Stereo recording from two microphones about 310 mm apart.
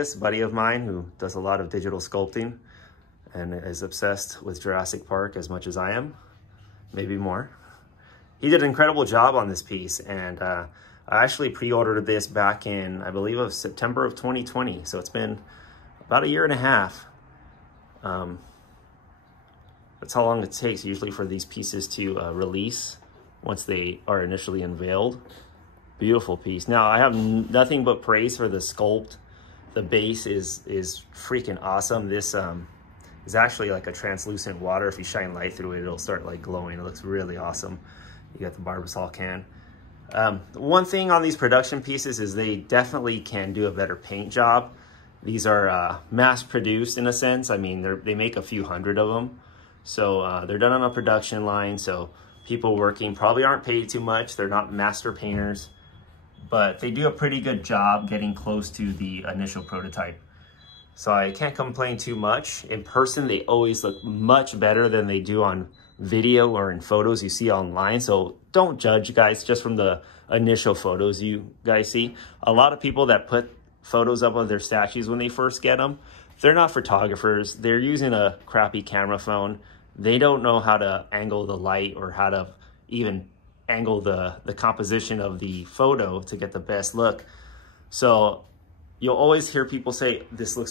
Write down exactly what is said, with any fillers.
This buddy of mine who does a lot of digital sculpting and is obsessed with Jurassic Park as much as I am, maybe more. He did an incredible job on this piece, and uh, I actually pre-ordered this back in, I believe, of September of twenty twenty. So it's been about a year and a half. Um, that's how long it takes usually for these pieces to uh, release once they are initially unveiled. Beautiful piece. Now, I have nothing but praise for the sculpt. The base is is freaking awesome. This um, is actually like a translucent water. If you shine light through it, it'll start like glowing. It looks really awesome. You got the Barbasol can. Um, one thing on these production pieces is they definitely can do a better paint job. These are uh, mass produced in a sense. I mean, they're, they make a few hundred of them. So uh, they're done on a production line. So people working probably aren't paid too much. They're not master painters, but they do a pretty good job getting close to the initial prototype. So I can't complain too much. In person, they always look much better than they do on video or in photos you see online. So don't judge, guys, just from the initial photos you guys see. A lot of people that put photos up of their statues when they first get them, they're not photographers. They're using a crappy camera phone. They don't know how to angle the light or how to even angle the, the composition of the photo to get the best look. So you'll always hear people say, this looks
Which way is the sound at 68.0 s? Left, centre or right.
Centre.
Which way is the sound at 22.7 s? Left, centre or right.
Centre.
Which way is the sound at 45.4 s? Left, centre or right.
Centre.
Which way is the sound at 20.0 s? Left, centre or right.
Centre.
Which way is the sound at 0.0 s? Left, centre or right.
Centre.